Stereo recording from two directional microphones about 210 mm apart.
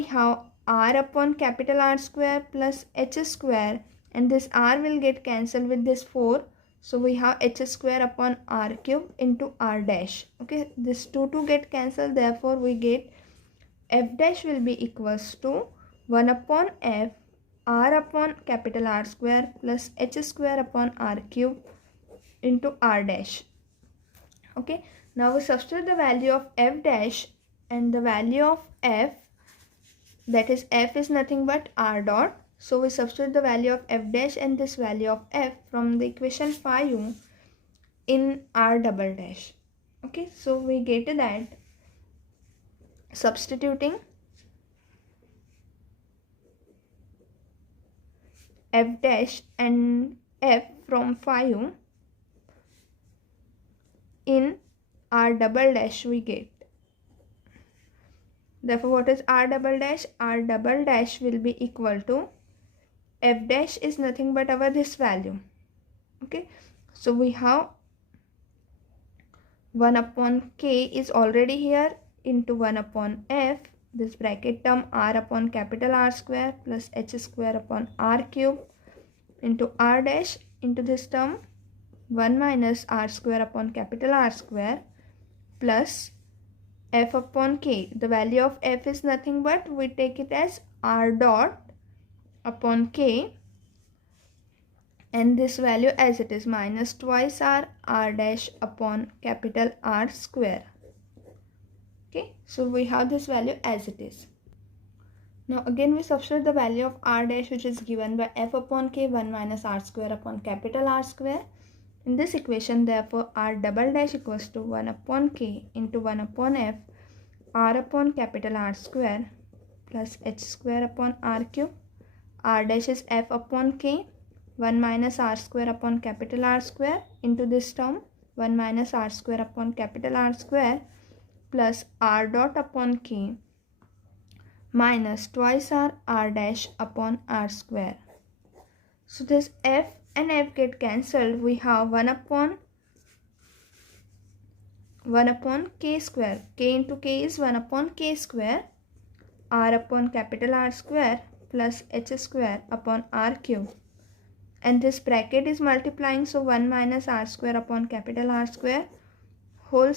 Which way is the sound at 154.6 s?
40° left (ahead or behind).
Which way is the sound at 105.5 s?
35° left (ahead or behind).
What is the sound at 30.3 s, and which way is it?
Speech, 35° left (ahead or behind).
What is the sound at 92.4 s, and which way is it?
A woman's voice, 40° left (ahead or behind).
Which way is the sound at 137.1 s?
35° left (ahead or behind).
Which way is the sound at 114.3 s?
40° left (ahead or behind).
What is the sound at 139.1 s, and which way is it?
A woman's voice, 40° left (ahead or behind).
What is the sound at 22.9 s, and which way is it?
A woman's voice, 40° left (ahead or behind).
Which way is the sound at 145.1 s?
40° left (ahead or behind).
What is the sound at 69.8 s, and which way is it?
A woman's voice, 40° left (ahead or behind).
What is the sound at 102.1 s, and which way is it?
A woman's voice, 40° left (ahead or behind).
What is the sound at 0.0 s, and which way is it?
Speech, 35° left (ahead or behind).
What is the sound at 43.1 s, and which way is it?
Speech, 40° left (ahead or behind).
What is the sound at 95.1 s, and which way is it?
A woman's voice, 35° left (ahead or behind).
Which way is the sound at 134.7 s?
35° left (ahead or behind).